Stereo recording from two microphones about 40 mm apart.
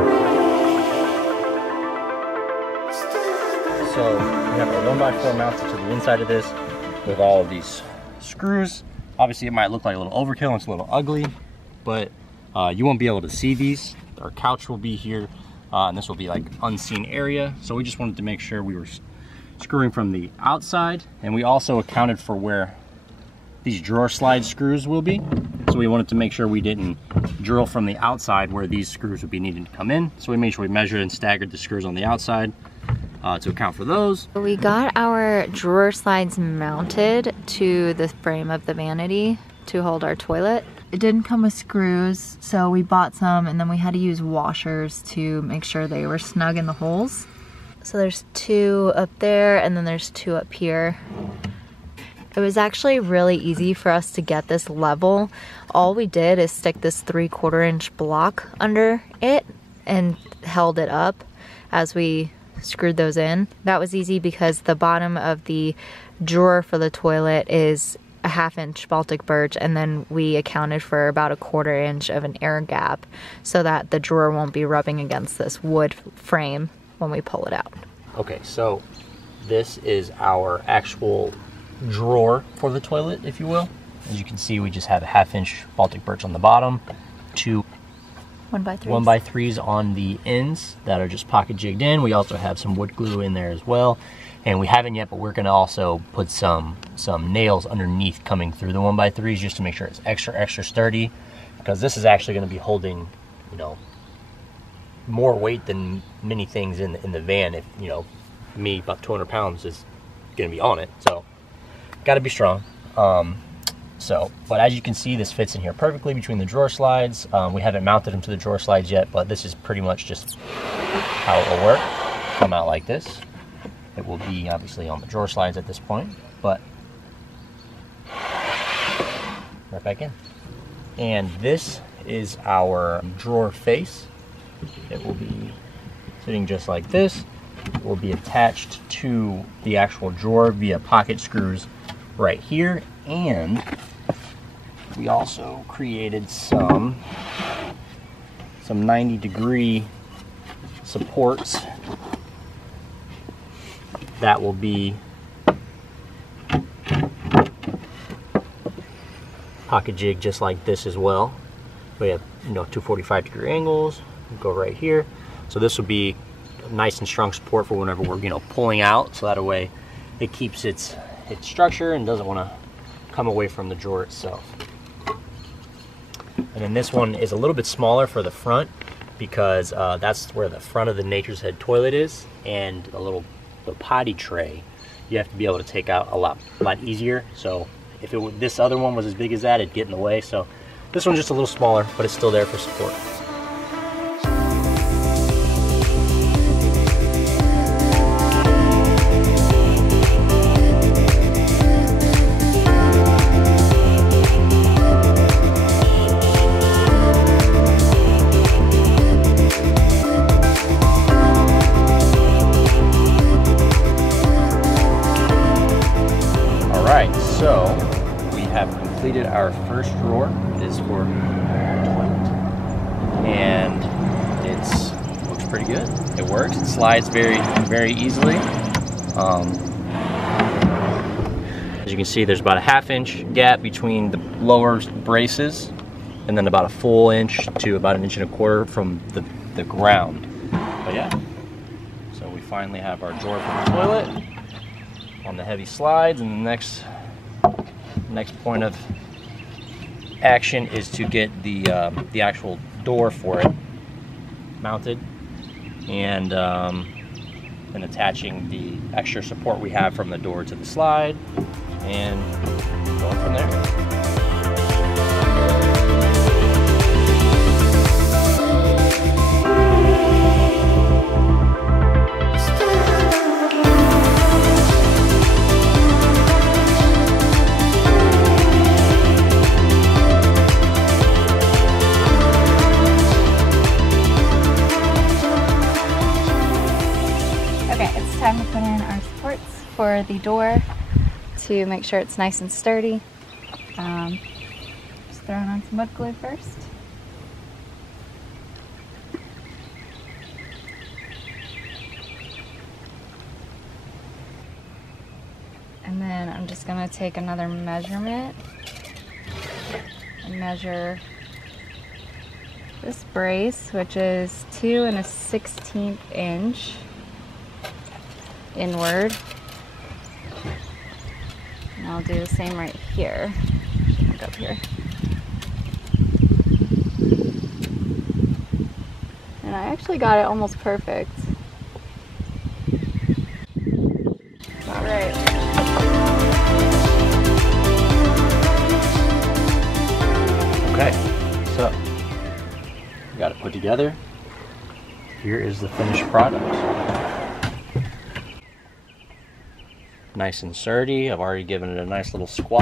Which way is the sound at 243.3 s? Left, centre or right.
Centre.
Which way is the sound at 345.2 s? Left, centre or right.
Centre.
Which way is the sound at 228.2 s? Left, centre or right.
Centre.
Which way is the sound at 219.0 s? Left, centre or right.
Centre.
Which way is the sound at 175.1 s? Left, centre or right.
Centre.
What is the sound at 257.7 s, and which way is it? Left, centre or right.
Speech, centre.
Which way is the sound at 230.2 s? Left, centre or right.
Centre.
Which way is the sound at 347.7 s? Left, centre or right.
Centre.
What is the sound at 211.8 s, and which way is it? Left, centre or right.
Music, centre.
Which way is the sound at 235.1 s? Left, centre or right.
Centre.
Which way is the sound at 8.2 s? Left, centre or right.
Centre.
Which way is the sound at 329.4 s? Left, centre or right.
Centre.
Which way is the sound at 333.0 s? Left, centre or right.
Centre.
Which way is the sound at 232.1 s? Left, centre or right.
Centre.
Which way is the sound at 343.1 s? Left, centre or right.
Centre.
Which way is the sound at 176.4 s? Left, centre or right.
Centre.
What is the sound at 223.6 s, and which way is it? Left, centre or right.
Vehicle, centre.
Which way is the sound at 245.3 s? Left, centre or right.
Centre.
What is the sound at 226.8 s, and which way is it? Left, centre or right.
Speech, centre.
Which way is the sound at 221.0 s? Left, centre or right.
Centre.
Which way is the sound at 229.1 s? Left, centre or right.
Centre.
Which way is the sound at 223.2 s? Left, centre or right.
Centre.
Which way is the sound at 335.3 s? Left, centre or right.
Centre.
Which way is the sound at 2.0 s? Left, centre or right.
Centre.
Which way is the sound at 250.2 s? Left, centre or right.
Centre.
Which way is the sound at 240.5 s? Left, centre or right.
Centre.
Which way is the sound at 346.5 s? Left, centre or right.
Centre.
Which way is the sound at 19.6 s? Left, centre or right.
Centre.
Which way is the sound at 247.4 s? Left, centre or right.
Centre.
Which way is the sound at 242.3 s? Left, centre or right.
Centre.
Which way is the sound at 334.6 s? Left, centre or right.
Centre.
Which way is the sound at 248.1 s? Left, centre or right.
Centre.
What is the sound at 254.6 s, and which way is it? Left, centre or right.
Speech, centre.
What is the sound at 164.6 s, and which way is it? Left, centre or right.
Speech, centre.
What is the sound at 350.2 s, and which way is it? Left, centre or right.
Speech, left.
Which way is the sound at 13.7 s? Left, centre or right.
Centre.